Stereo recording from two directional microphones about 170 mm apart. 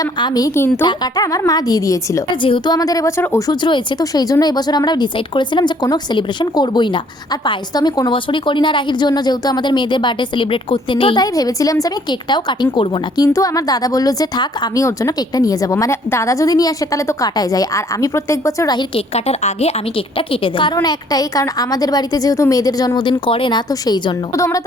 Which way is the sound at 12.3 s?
25° left (ahead or behind).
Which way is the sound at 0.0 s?
25° left (ahead or behind).